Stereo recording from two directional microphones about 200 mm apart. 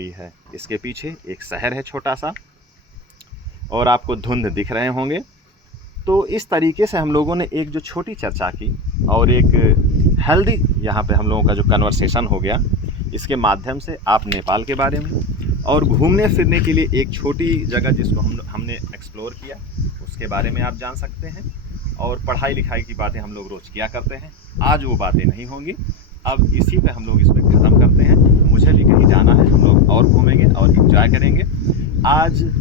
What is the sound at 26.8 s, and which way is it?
Speech, 20° right (ahead or behind).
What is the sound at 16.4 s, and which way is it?
Speech, 15° right (ahead or behind).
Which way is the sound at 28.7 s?
20° right (ahead or behind).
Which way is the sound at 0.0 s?
10° right (ahead or behind).